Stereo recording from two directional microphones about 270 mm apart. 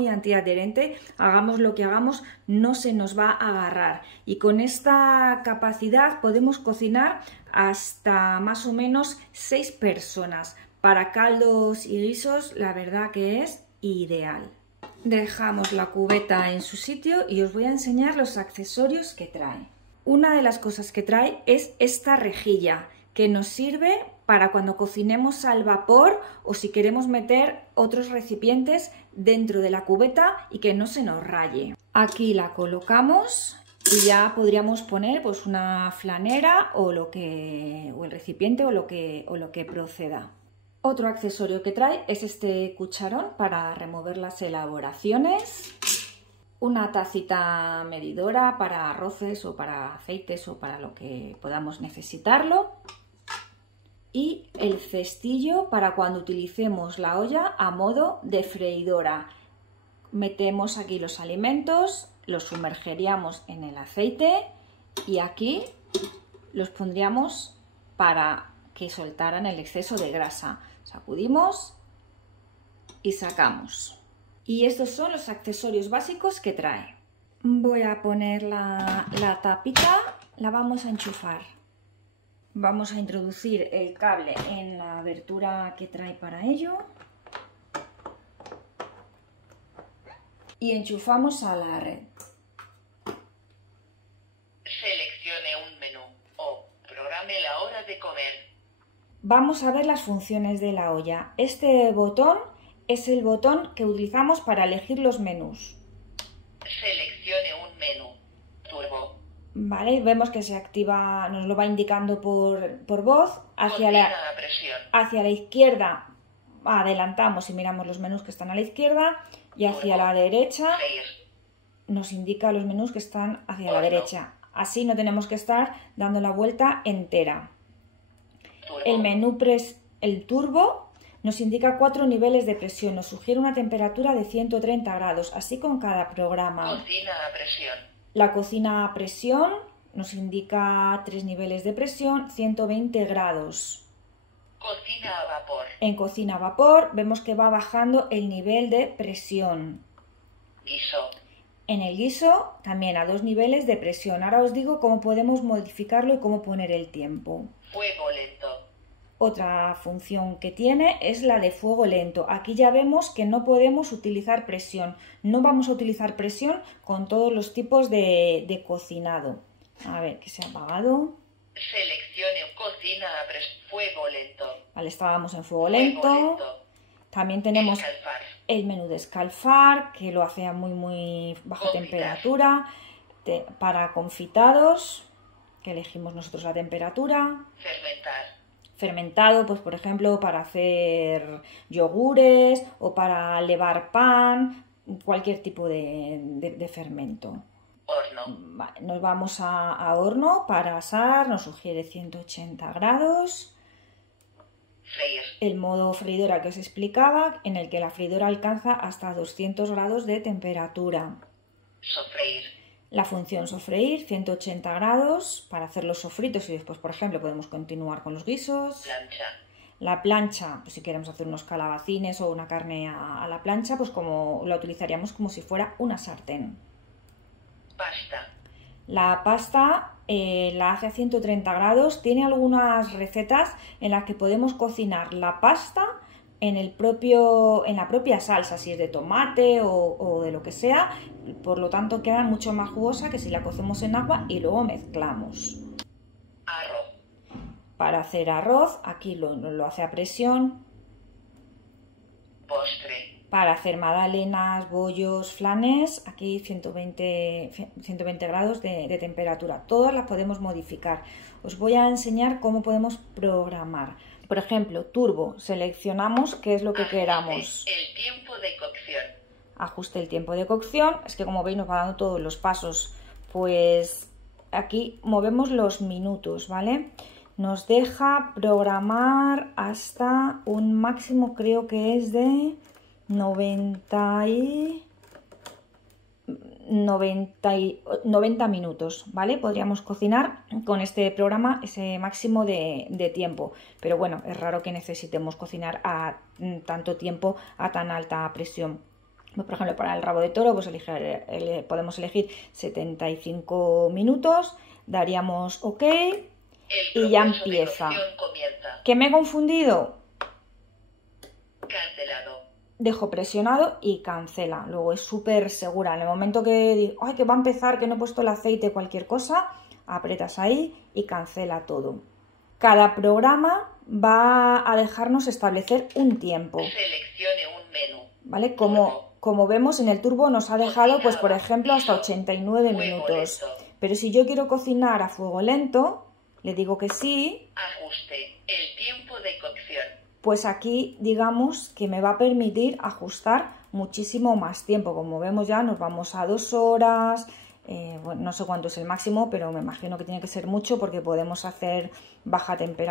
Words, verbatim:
antiadherente, hagamos lo que hagamos, no se nos va a agarrar. Y con esta capacidad podemos cocinar hasta más o menos seis personas. Para caldos y guisos, la verdad que es ideal. Dejamos la cubeta en su sitio y os voy a enseñar los accesorios que trae. Una de las cosas que trae es esta rejilla, que nos sirve para cuando cocinemos al vapor o si queremos meter otros recipientes dentro de la cubeta y que no se nos raye. Aquí la colocamos y ya podríamos poner pues una flanera o, lo que, o el recipiente o lo, que, o lo que proceda. Otro accesorio que trae es este cucharón para remover las elaboraciones. Una tacita medidora para arroces o para aceites o para lo que podamos necesitarlo. Y el cestillo para cuando utilicemos la olla a modo de freidora. Metemos aquí los alimentos, los sumergeríamos en el aceite y aquí los pondríamos para que soltaran el exceso de grasa. Sacudimos y sacamos. Y estos son los accesorios básicos que trae. Voy a poner la, la tapita, la vamos a enchufar. Vamos a introducir el cable en la abertura que trae para ello. Y enchufamos a la red. Seleccione un menú o programe la hora de comer. Vamos a ver las funciones de la olla. Este botón es el botón que utilizamos para elegir los menús. Seleccione un menú. Turbo. Vale, vemos que se activa, nos lo va indicando por, por voz. Hacia la, la presión. Hacia la izquierda adelantamos y miramos los menús que están a la izquierda y hacia Turbo. La derecha nos indica los menús que están hacia Turbo. La derecha. Así no tenemos que estar dando la vuelta entera. Turbo. El menú pres, el turbo nos indica cuatro niveles de presión, nos sugiere una temperatura de ciento treinta grados, así con cada programa. Cocina a presión. La cocina a presión nos indica tres niveles de presión, ciento veinte grados. Cocina a vapor. En cocina a vapor vemos que va bajando el nivel de presión. Guiso. En el guiso también a dos niveles de presión. Ahora os digo cómo podemos modificarlo y cómo poner el tiempo. Fuego lento. Otra función que tiene es la de fuego lento. Aquí ya vemos que no podemos utilizar presión. No vamos a utilizar presión con todos los tipos de, de cocinado. A ver, que se ha apagado. Seleccione cocina a presión. Fuego lento. Vale, estábamos en fuego lento. Fuego lento. También tenemos escalfar. El menú de escalfar, que lo hace a muy, muy baja Confitar. temperatura. Te, para confitados. que elegimos nosotros la temperatura. Fermentar. Fermentado, pues por ejemplo, para hacer yogures o para levar pan, cualquier tipo de, de, de fermento. Horno. Vale, nos vamos a, a horno para asar, nos sugiere ciento ochenta grados. Freír. El modo freidora que os explicaba, en el que la freidora alcanza hasta doscientos grados de temperatura. Sofreír. La función sofreír, ciento ochenta grados, para hacer los sofritos y después, por ejemplo, podemos continuar con los guisos. Plancha. La plancha, pues si queremos hacer unos calabacines o una carne a, a la plancha, pues como la utilizaríamos como si fuera una sartén. Pasta. La pasta eh, la hace a ciento treinta grados, tiene algunas recetas en las que podemos cocinar la pasta en, el propio, en la propia salsa, si es de tomate o, o de lo que sea, por lo tanto queda mucho más jugosa que si la cocemos en agua y luego mezclamos. Arroz. Para hacer arroz, aquí lo, lo hace a presión. Postre. Para hacer magdalenas, bollos, flanes, aquí ciento veinte grados de, de temperatura. Todas las podemos modificar. Os voy a enseñar cómo podemos programar. Por ejemplo, turbo, seleccionamos qué es lo que Ajuste queramos. El tiempo de cocción. Ajuste el tiempo de cocción. Es que como veis nos va dando todos los pasos. Pues aquí movemos los minutos, ¿vale? Nos deja programar hasta un máximo, creo que es de noventa y noventa, y noventa minutos, ¿vale? Podríamos cocinar con este programa ese máximo de, de tiempo, pero bueno, es raro que necesitemos cocinar a tanto tiempo a tan alta presión. Por ejemplo, para el rabo de toro pues elegir, podemos elegir setenta y cinco minutos, daríamos OK y ya empieza. ¿Que me he confundido? Cancelado. Dejo presionado y cancela. Luego es súper segura. En el momento que digo, ay, que va a empezar, que no he puesto el aceite, cualquier cosa, aprietas ahí y cancela todo. Cada programa va a dejarnos establecer un tiempo. Seleccione un menú. ¿Vale? Como, como vemos en el turbo nos ha dejado, pues por ejemplo, hasta ochenta y nueve minutos. Pero si yo quiero cocinar a fuego lento, le digo que sí. Ajuste el tiempo de cocción. Pues aquí digamos que me va a permitir ajustar muchísimo más tiempo. Como vemos ya nos vamos a dos horas, eh, bueno, no sé cuánto es el máximo, pero me imagino que tiene que ser mucho porque podemos hacer baja temperatura.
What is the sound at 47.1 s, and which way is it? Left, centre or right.
A woman's voice, centre.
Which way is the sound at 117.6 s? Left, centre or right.
Left.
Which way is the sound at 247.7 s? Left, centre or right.
Left.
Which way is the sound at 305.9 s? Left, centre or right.
Centre.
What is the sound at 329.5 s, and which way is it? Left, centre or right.
Speech, centre.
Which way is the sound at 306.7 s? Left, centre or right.
Centre.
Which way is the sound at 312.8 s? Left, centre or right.
Centre.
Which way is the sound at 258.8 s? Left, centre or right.
Left.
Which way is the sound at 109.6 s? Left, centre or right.
Left.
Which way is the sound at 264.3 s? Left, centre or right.
Centre.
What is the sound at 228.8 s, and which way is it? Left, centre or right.
Speech, left.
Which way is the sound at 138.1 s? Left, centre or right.
Centre.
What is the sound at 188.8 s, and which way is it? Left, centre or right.
Speech, left.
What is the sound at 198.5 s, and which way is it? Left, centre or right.
Speech, left.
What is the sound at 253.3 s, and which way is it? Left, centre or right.
Speech, left.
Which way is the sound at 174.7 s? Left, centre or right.
Left.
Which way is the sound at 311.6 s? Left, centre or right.
Centre.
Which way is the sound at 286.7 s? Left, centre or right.
Centre.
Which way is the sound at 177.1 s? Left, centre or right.
Left.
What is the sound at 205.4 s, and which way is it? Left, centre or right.
Speech, left.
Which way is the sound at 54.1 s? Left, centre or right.
Centre.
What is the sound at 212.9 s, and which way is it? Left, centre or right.
Speech, left.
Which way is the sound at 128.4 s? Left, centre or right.
Left.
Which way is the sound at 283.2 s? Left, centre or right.
Centre.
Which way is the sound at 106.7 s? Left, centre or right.
Centre.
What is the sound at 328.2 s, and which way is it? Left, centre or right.
Speech, centre.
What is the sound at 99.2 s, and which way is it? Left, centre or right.
Speech, left.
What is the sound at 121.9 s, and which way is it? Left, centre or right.
A woman's voice, centre.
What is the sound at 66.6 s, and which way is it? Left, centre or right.
A woman's voice, right.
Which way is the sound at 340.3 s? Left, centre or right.
Centre.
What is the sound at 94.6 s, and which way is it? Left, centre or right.
Telephone, centre.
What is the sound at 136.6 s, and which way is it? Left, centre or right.
Speech, centre.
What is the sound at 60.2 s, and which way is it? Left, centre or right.
A woman's voice, centre.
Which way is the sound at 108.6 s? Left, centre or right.
Centre.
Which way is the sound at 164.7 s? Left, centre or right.
Left.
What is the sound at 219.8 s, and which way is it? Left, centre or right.
Speech, left.